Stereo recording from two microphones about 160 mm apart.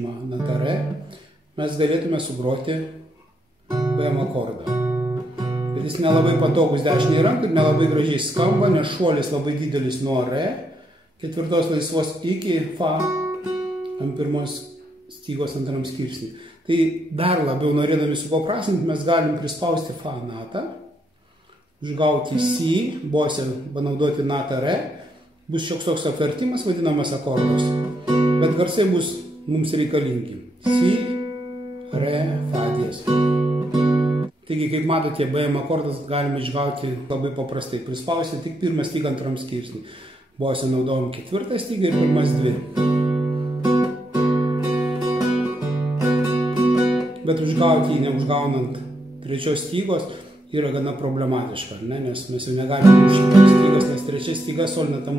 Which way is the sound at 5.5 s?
25° right (ahead or behind).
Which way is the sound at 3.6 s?
25° right (ahead or behind).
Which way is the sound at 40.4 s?
35° right (ahead or behind).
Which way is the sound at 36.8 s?
30° right (ahead or behind).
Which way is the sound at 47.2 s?
35° right (ahead or behind).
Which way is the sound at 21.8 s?
30° right (ahead or behind).